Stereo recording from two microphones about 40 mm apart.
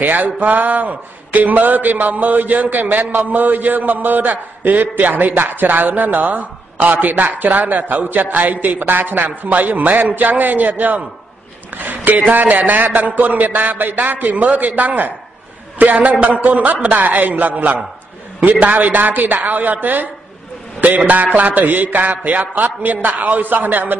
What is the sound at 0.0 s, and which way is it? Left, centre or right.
Speech, right.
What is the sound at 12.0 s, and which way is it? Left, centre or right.
A man's voice, right.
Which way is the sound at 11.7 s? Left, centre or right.
Right.